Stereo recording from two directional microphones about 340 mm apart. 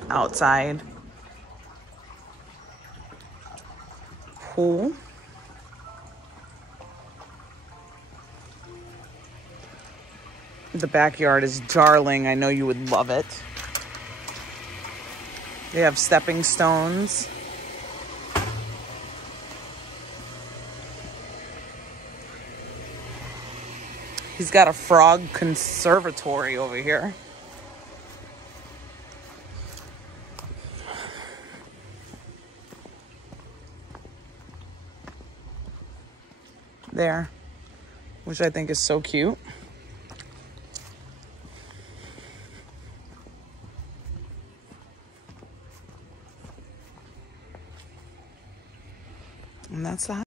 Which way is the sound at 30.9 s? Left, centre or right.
Centre.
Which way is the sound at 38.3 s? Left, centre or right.
Centre.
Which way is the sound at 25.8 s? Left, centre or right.
Centre.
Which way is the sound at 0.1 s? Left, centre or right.
Centre.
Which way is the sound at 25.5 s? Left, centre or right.
Right.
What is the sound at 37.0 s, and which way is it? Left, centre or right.
Speech, centre.